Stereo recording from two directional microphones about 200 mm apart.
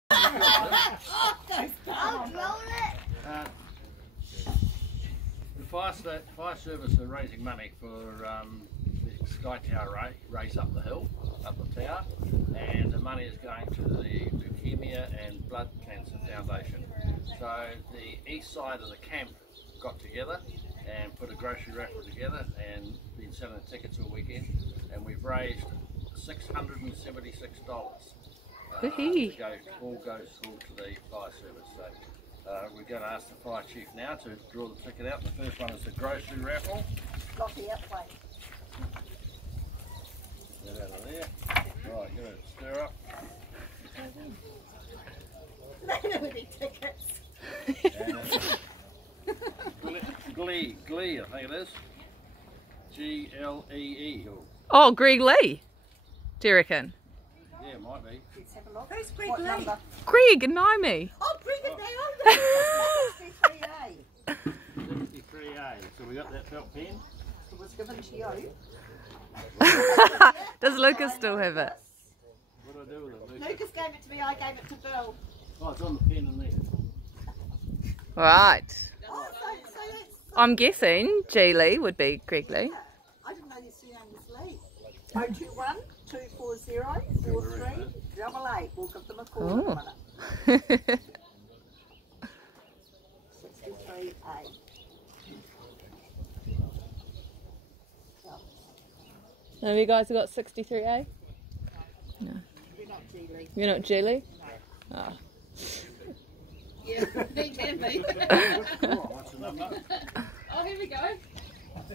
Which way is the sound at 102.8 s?
35° right (ahead or behind).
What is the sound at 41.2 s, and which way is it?
Vehicle, 5° right (ahead or behind).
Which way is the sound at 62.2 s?
10° right (ahead or behind).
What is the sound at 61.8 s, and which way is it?
Speech, 15° left (ahead or behind).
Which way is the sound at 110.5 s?
50° left (ahead or behind).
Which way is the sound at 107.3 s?
50° left (ahead or behind).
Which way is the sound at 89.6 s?
15° right (ahead or behind).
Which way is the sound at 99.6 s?
30° right (ahead or behind).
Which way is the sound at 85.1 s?
10° right (ahead or behind).